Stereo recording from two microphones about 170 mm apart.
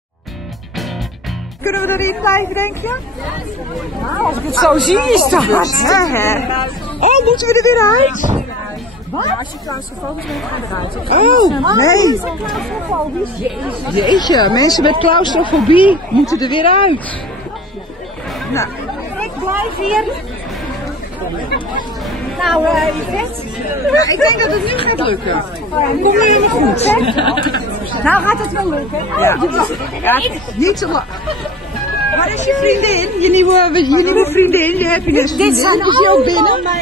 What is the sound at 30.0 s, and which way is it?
A woman's voice, 15° left (ahead or behind).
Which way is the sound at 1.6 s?
15° left (ahead or behind).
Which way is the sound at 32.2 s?
45° left (ahead or behind).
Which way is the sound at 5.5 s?
20° left (ahead or behind).